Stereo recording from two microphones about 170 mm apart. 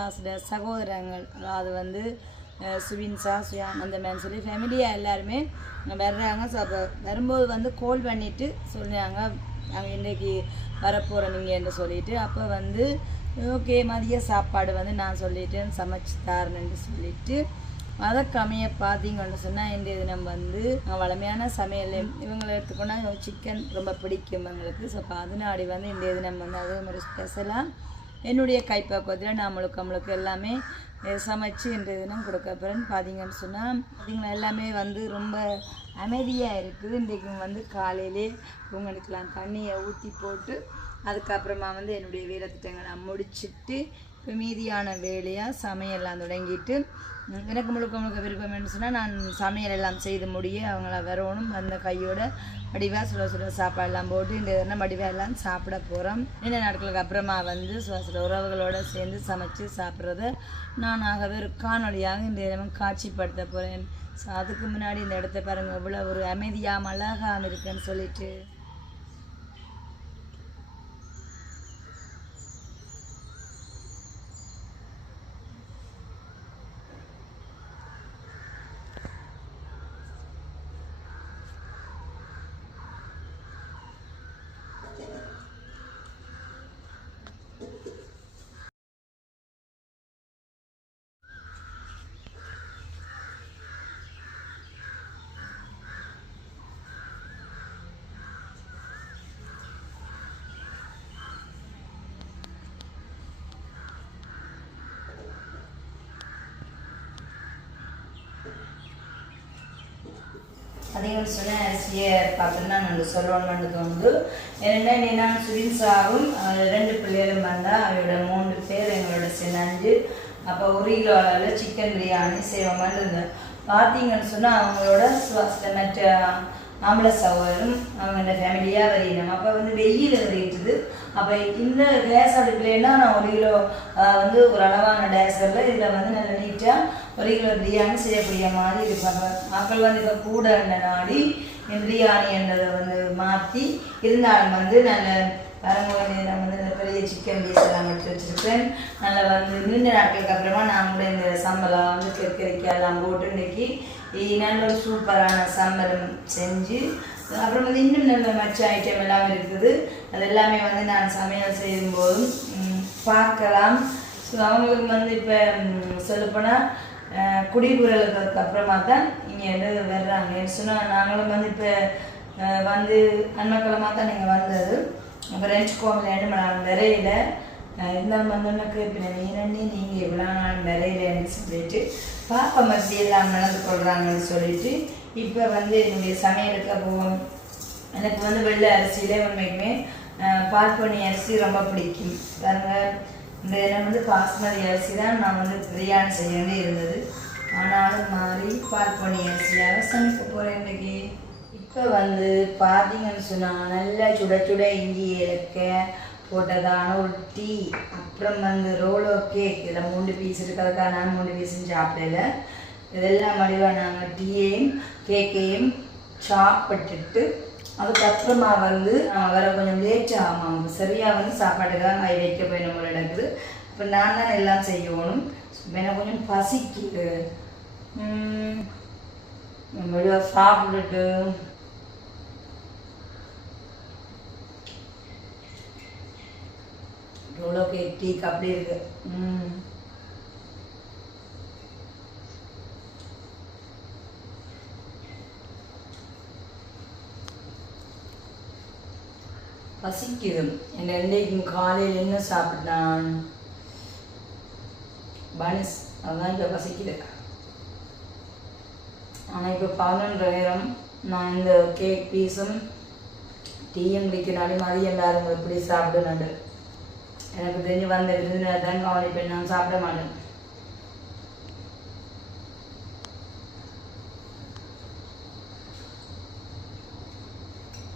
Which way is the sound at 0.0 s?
30° right (ahead or behind).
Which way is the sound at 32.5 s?
30° right (ahead or behind).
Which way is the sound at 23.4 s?
30° right (ahead or behind).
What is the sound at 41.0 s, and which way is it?
Speech, 5° left (ahead or behind).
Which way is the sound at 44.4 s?
Centre (ahead or behind).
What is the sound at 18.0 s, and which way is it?
A woman's voice, 30° right (ahead or behind).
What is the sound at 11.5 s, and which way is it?
A woman's voice, 30° right (ahead or behind).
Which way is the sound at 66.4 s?
Centre (ahead or behind).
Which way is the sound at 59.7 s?
Centre (ahead or behind).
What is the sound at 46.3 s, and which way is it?
A man's voice, centre (ahead or behind).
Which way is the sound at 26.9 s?
30° right (ahead or behind).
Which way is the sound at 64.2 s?
Centre (ahead or behind).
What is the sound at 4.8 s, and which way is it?
A woman's voice, 35° right (ahead or behind).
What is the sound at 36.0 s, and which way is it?
Speech, centre (ahead or behind).